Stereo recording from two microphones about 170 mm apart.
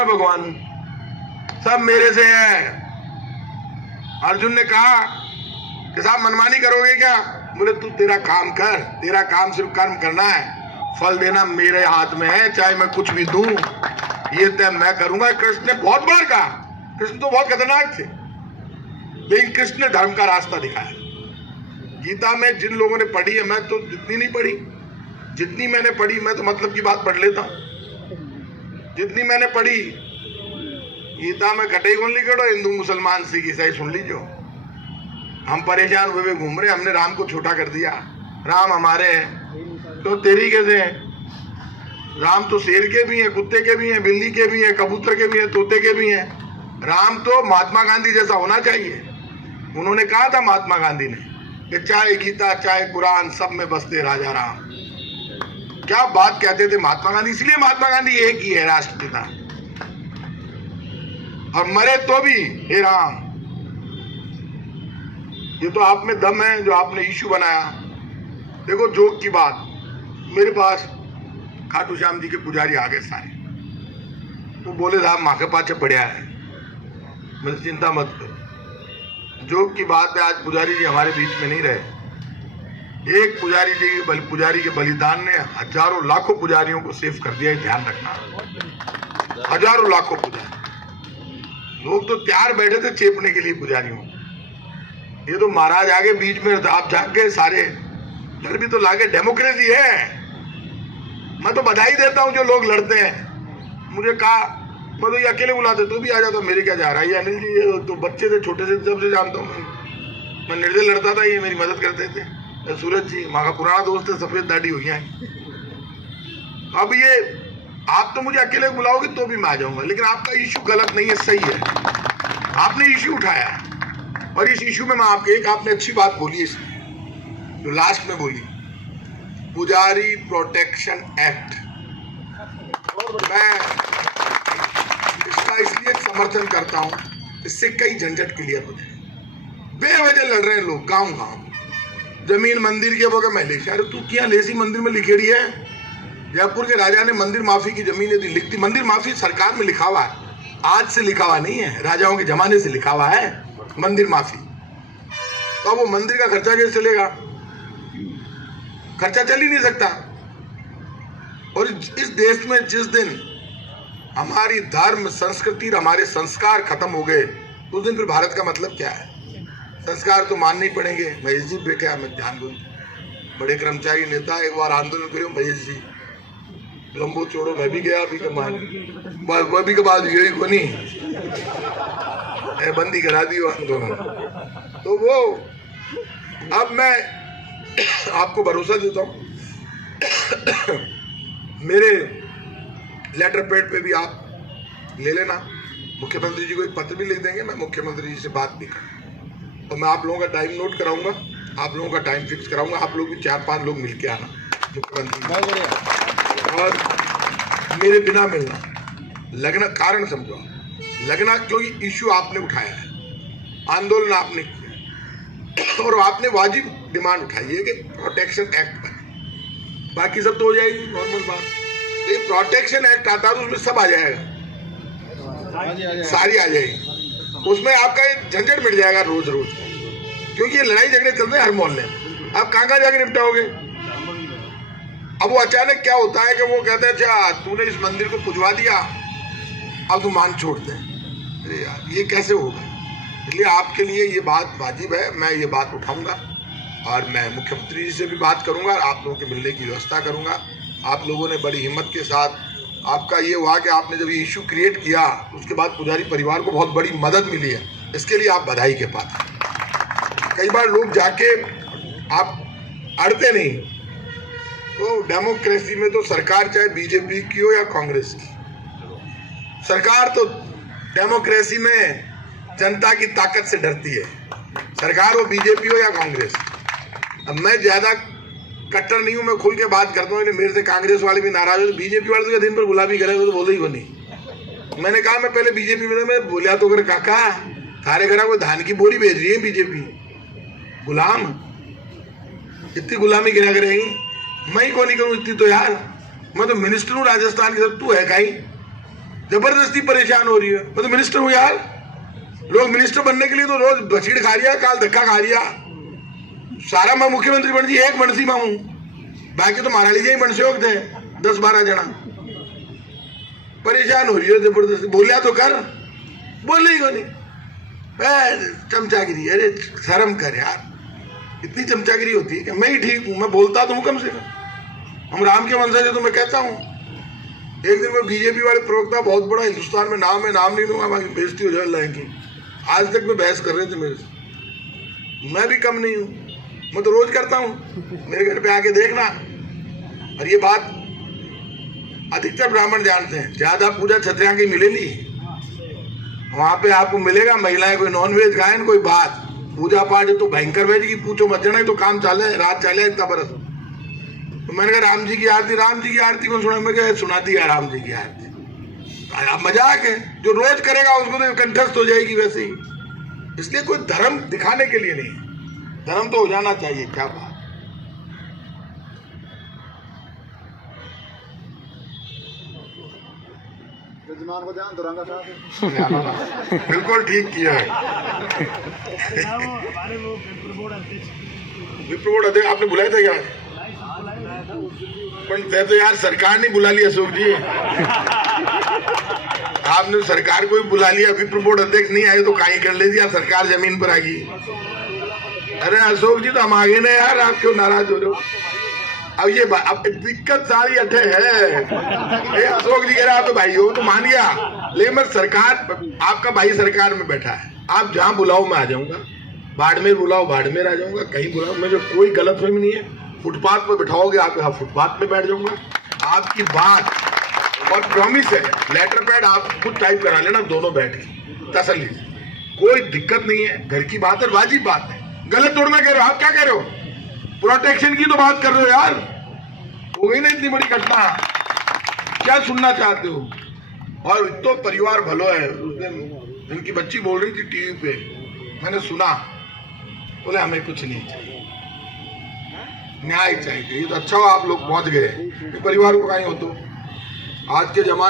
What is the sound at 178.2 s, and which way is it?
A man's voice, 40° left (ahead or behind).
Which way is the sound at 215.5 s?
65° left (ahead or behind).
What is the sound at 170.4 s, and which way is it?
A man's voice, 65° left (ahead or behind).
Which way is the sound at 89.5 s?
45° left (ahead or behind).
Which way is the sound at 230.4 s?
65° left (ahead or behind).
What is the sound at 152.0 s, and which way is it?
A man's voice, 40° left (ahead or behind).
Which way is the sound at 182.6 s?
60° left (ahead or behind).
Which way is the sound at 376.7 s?
50° left (ahead or behind).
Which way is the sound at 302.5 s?
70° left (ahead or behind).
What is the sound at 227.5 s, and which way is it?
A man's voice, 70° left (ahead or behind).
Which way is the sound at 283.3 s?
70° left (ahead or behind).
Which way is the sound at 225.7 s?
80° left.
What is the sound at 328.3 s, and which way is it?
A man's voice, 40° left (ahead or behind).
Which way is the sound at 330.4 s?
40° left (ahead or behind).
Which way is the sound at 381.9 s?
50° left (ahead or behind).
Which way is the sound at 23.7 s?
45° left (ahead or behind).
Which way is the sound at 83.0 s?
45° left (ahead or behind).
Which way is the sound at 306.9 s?
70° left (ahead or behind).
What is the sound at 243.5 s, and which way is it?
A man's voice, 65° left (ahead or behind).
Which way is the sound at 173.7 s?
70° left (ahead or behind).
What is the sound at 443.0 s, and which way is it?
A man's voice, 50° left (ahead or behind).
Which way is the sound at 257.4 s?
70° left (ahead or behind).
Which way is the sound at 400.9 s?
50° left (ahead or behind).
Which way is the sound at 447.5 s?
40° left (ahead or behind).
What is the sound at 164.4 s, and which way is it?
A man's voice, 70° left (ahead or behind).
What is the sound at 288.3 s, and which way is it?
A man's voice, 70° left (ahead or behind).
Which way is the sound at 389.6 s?
50° left (ahead or behind).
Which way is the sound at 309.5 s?
75° left (ahead or behind).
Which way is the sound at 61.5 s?
45° left (ahead or behind).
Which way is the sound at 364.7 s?
65° left (ahead or behind).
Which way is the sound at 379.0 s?
50° left (ahead or behind).